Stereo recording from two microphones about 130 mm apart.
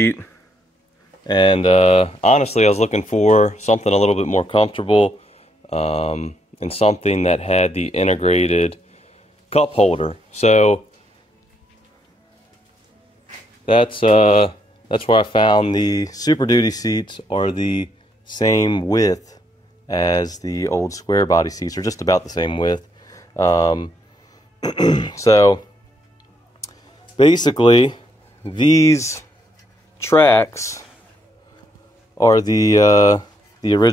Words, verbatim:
And uh, honestly, I was looking for something a little bit more comfortable um, and something that had the integrated cup holder. So that's uh, that's where I found the Super Duty seats are the same width as the old square body seats, or just about the same width. Um, so basically, these tracks are the uh, the original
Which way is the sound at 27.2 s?
35° left (ahead or behind).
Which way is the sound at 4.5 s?
45° left (ahead or behind).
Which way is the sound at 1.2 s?
35° left (ahead or behind).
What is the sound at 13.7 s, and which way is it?
Speech, 40° left (ahead or behind).